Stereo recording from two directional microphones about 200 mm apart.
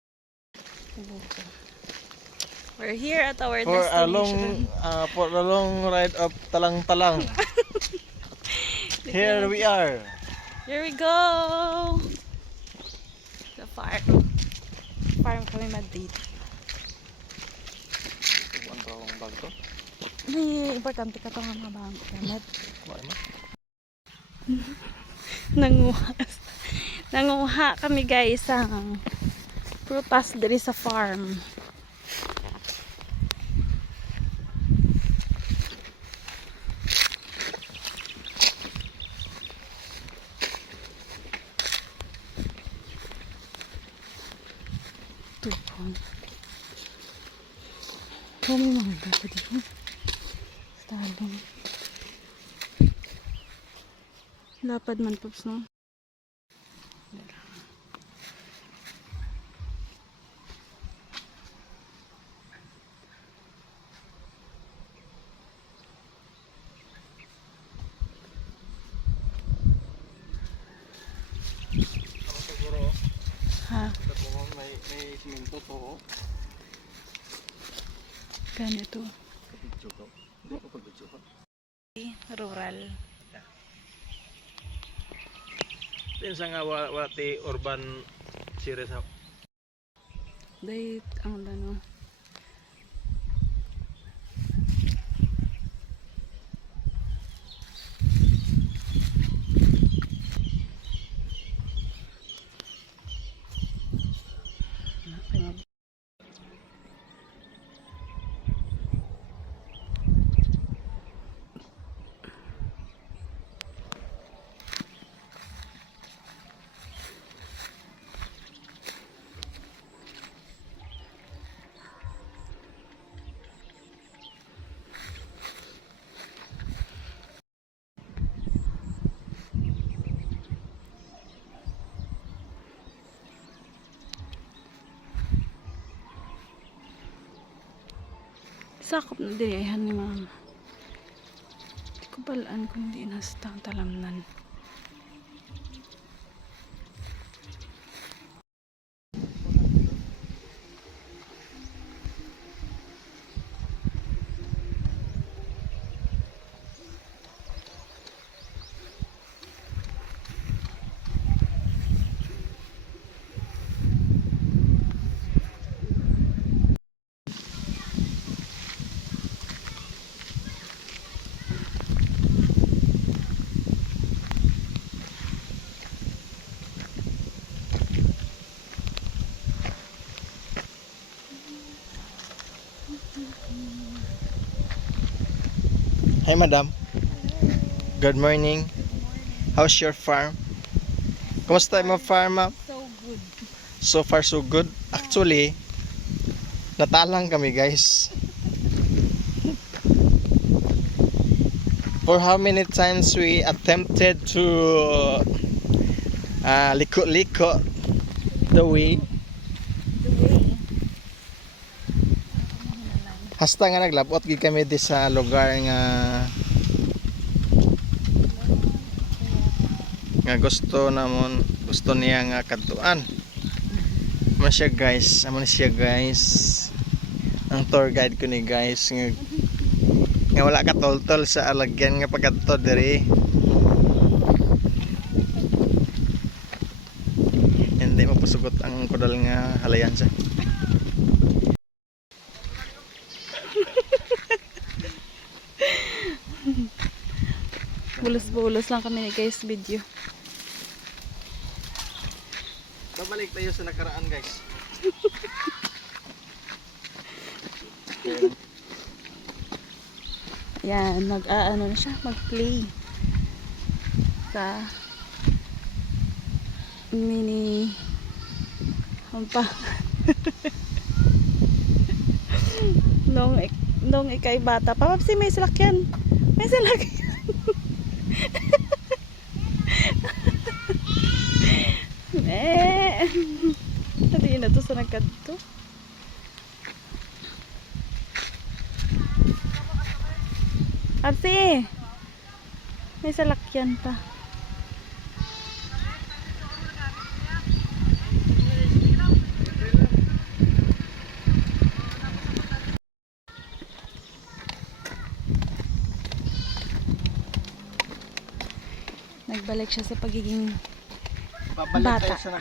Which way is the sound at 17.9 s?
50° right (ahead or behind).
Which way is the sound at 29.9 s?
10° left (ahead or behind).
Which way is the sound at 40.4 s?
50° right (ahead or behind).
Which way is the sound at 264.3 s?
5° left (ahead or behind).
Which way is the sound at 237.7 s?
15° left (ahead or behind).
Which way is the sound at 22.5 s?
50° right (ahead or behind).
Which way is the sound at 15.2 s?
5° left (ahead or behind).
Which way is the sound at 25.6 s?
Centre (ahead or behind).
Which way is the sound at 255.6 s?
10° right (ahead or behind).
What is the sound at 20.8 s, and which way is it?
Speech, 10° left (ahead or behind).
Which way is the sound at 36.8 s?
55° right (ahead or behind).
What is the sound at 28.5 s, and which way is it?
Speech, 15° left (ahead or behind).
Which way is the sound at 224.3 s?
Centre (ahead or behind).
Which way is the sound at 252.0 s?
60° right (ahead or behind).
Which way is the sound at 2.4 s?
Centre (ahead or behind).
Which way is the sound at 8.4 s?
5° left (ahead or behind).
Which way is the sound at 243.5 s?
10° left (ahead or behind).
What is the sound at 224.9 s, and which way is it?
Speech, 15° left (ahead or behind).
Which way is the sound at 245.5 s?
Centre (ahead or behind).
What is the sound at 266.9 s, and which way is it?
Speech, 10° left (ahead or behind).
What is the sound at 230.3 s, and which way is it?
Speech, 15° left (ahead or behind).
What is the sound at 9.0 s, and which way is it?
Speech, 5° left (ahead or behind).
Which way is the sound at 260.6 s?
15° left (ahead or behind).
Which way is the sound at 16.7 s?
45° right (ahead or behind).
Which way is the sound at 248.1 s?
10° left (ahead or behind).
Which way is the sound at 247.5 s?
55° right (ahead or behind).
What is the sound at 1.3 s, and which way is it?
Speech, 45° right (ahead or behind).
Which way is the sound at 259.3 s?
20° right (ahead or behind).